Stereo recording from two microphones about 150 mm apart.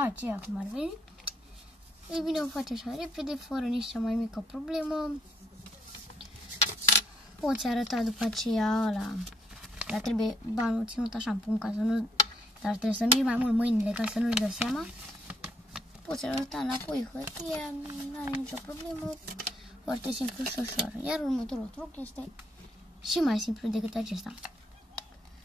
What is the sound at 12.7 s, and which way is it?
Speech, 10° right (ahead or behind).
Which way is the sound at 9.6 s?
5° right (ahead or behind).